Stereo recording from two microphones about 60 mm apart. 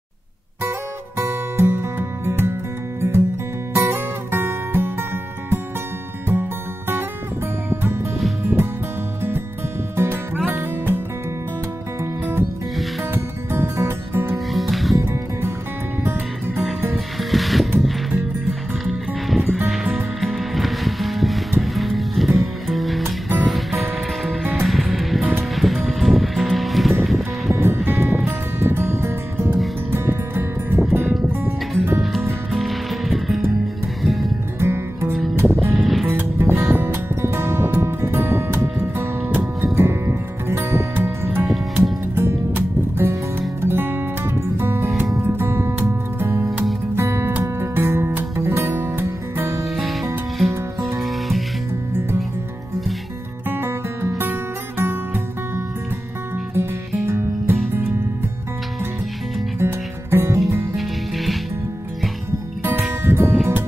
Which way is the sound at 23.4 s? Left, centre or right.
Centre.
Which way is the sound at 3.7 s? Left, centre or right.
Right.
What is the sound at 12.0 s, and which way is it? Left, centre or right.
Music, right.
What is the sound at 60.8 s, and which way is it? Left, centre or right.
Music, centre.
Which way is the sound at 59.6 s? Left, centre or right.
Right.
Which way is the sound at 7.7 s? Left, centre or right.
Right.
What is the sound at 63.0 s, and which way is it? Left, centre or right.
Music, right.